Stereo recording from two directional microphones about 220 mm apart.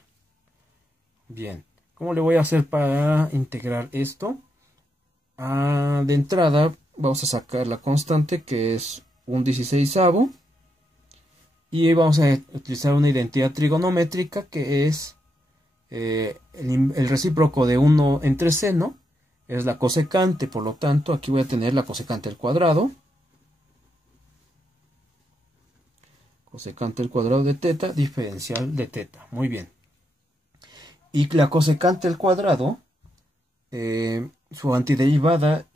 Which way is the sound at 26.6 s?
30° right (ahead or behind).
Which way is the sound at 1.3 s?
10° right (ahead or behind).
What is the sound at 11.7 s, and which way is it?
Speech, 20° right (ahead or behind).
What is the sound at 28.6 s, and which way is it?
Speech, 5° right (ahead or behind).